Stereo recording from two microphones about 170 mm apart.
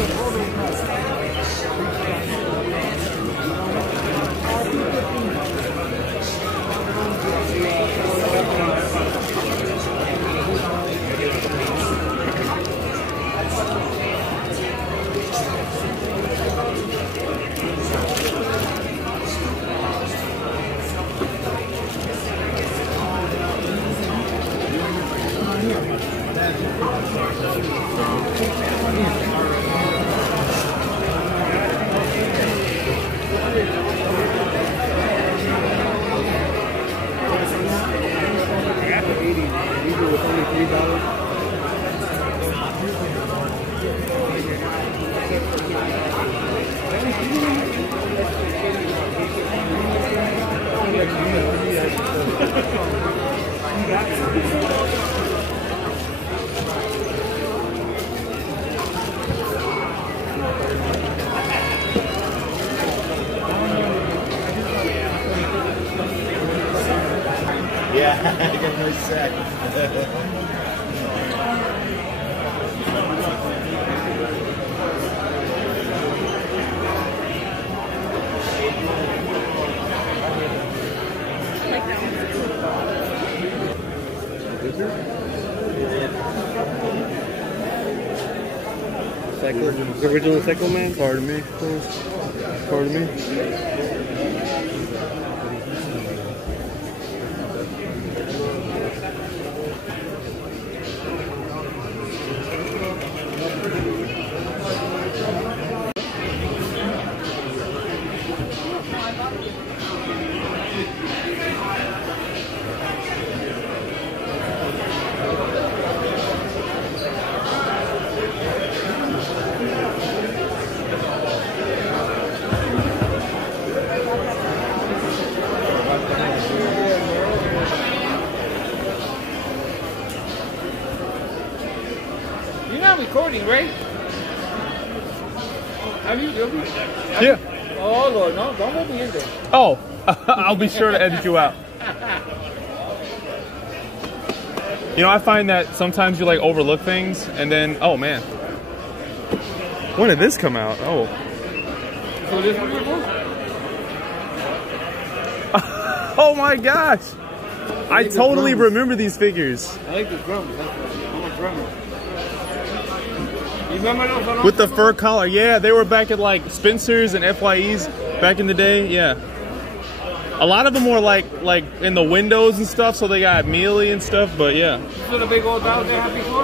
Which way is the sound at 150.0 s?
15° right (ahead or behind).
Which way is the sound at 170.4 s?
30° right (ahead or behind).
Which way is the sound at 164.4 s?
25° right (ahead or behind).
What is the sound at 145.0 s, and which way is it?
Speech, 15° right (ahead or behind).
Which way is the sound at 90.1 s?
75° right (ahead or behind).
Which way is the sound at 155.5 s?
15° right (ahead or behind).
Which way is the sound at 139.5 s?
5° right (ahead or behind).